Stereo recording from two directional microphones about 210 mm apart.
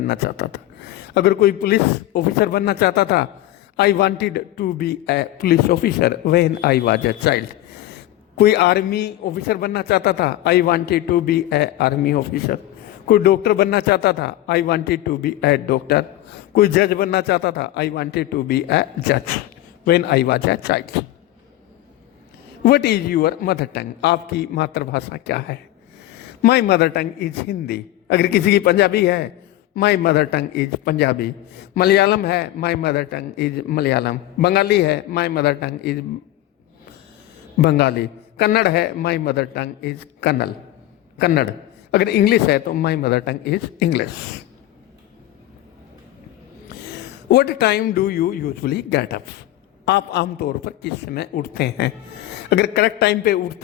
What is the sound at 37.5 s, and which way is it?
A man's voice, 50° left (ahead or behind).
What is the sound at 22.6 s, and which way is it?
A man's voice, 50° left (ahead or behind).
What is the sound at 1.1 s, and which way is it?
A man's voice, 50° left (ahead or behind).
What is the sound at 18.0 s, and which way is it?
A man's voice, 50° left (ahead or behind).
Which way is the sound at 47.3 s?
50° left (ahead or behind).